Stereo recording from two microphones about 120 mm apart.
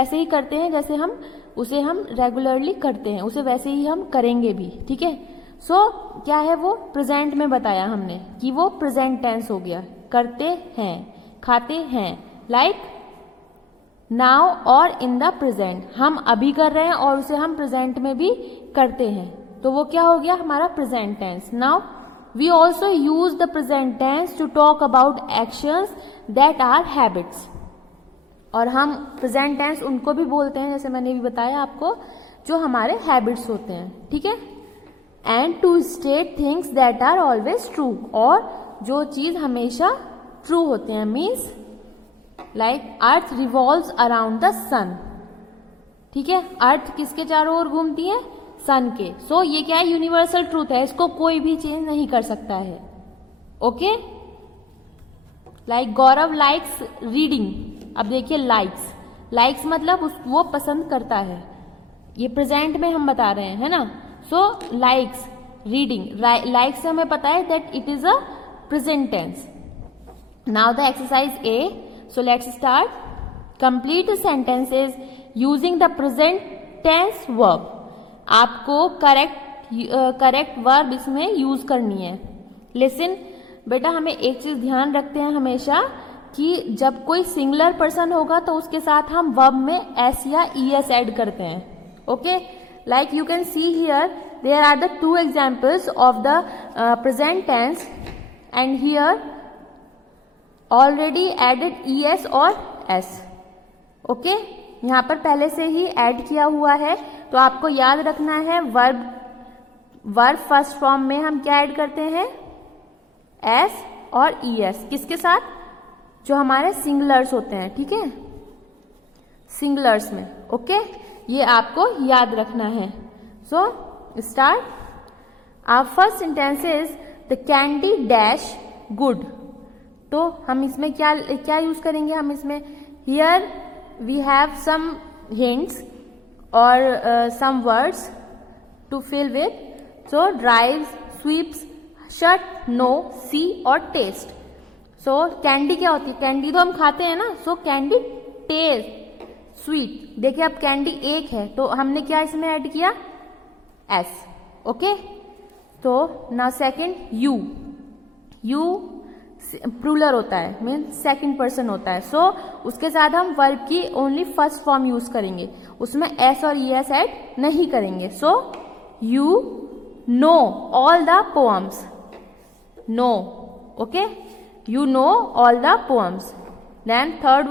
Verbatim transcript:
ऐसे ही करते हैं जैसे हम उसे हम रेगुलरली करते हैं, उसे वैसे ही हम करेंगे भी, ठीक है। सो so, क्या है वो प्रेजेंट में बताया हमने कि वो प्रेजेंट टेंस हो गया, करते हैं, खाते हैं, लाइक नाउ और इन द प्रेजेंट, हम अभी कर रहे हैं और उसे हम प्रेजेंट में भी करते हैं, तो वो क्या हो गया हमारा present tense. Now we also use the present tense to talk about actions that are habits, और हम प्रेजेंट टेंस उनको भी बोलते हैं जैसे मैंने भी बताया आपको जो हमारे हैबिट्स होते हैं, ठीक है। And to state things that are always true, और जो चीज हमेशा ट्रू होते हैं, means like earth revolves around the सन, ठीक है। अर्थ किसके चारों ओर घूमती है, सन के। सो so, ये क्या है यूनिवर्सल ट्रूथ है, इसको कोई भी चेंज नहीं कर सकता है, ओके। लाइक गौरव लाइक्स रीडिंग, अब देखिए लाइक्स, लाइक्स मतलब उस वो पसंद करता है, ये प्रेजेंट में हम बता रहे हैं, है ना। सो लाइक्स रीडिंग, लाइक्स से हमें पता है that it is a present tense. Now the exercise A, so let's start. Complete the sentences using the present tense verb. आपको करेक्ट करेक्ट वर्ब इसमें यूज करनी है। लिसन बेटा, हमें एक चीज ध्यान रखते हैं हमेशा कि जब कोई सिंगुलर पर्सन होगा तो उसके साथ हम वर्ब में एस या ई एस ऐड करते हैं, okay. Like you can see here there are the two examples of the present tense and here already added E S और एस, ओके। यहाँ पर पहले से ही ऐड किया हुआ है, तो आपको याद रखना है वर्ब वर्ब फर्स्ट फॉर्म में हम क्या ऐड करते हैं, एस और ई एस, किसके साथ, जो हमारे सिंगुलर्स होते हैं, ठीक है, सिंगुलर्स में, ओके। ये आपको याद रखना है। So start. Our first sentence is the candy dash good, तो हम इसमें क्या क्या यूज करेंगे, हम इसमें here we have some hints और some words to fill with, so drives, sweeps, shut, no, सी और टेस्ट। सो कैंडी क्या होती है, कैंडी तो हम खाते हैं ना, सो कैंडी टेस्ट स्वीट। देखिए अब कैंडी एक है तो हमने क्या इसमें ऐड किया, एस, ओके। तो now second you, you plural होता है, मीन सेकंड पर्सन होता है, सो so, उसके साथ हम वर्ब की ओनली फर्स्ट फॉर्म यूज करेंगे, उसमें एस और ई एस ऐड नहीं करेंगे। So you know all the poems, no, okay, you know all the poems. Then third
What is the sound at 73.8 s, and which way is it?
A woman's voice, 40° left (ahead or behind).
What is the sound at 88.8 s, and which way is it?
A woman's voice, 45° left (ahead or behind).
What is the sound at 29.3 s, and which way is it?
A woman's voice, 20° left (ahead or behind).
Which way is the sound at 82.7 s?
60° left (ahead or behind).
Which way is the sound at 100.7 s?
30° left (ahead or behind).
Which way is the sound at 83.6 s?
40° left (ahead or behind).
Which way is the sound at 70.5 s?
40° left (ahead or behind).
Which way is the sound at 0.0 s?
50° left (ahead or behind).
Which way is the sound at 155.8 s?
20° left (ahead or behind).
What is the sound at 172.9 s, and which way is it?
A woman's voice, 5° left (ahead or behind).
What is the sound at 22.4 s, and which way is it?
A woman's voice, 35° left (ahead or behind).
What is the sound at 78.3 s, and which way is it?
A woman's voice, 55° left (ahead or behind).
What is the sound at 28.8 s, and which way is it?
A woman's voice, 5° left (ahead or behind).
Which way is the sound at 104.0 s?
25° left (ahead or behind).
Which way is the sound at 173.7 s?
15° left (ahead or behind).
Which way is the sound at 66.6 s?
45° left (ahead or behind).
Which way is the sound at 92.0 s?
35° left (ahead or behind).